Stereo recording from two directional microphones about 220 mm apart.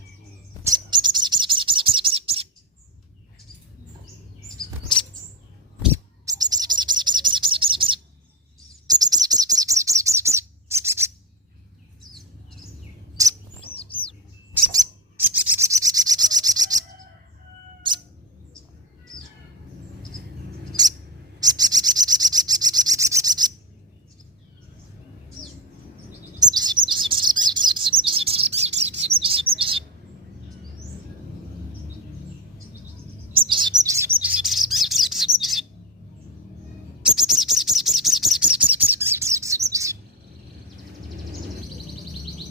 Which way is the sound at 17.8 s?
20° right (ahead or behind).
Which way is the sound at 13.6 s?
25° left (ahead or behind).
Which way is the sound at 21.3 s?
15° right (ahead or behind).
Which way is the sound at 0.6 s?
20° right (ahead or behind).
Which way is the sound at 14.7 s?
10° right (ahead or behind).